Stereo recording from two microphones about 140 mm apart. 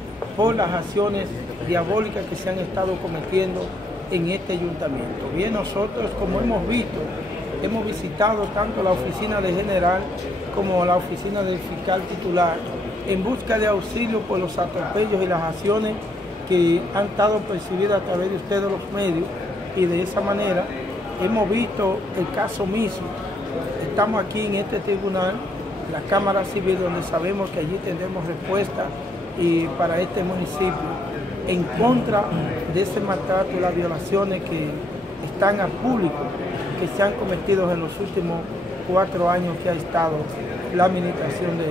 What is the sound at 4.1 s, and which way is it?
Speech, 25° right (ahead or behind).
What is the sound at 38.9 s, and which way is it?
Speech, 25° right (ahead or behind).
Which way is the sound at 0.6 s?
30° right (ahead or behind).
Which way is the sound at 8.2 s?
30° right (ahead or behind).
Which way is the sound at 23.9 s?
25° right (ahead or behind).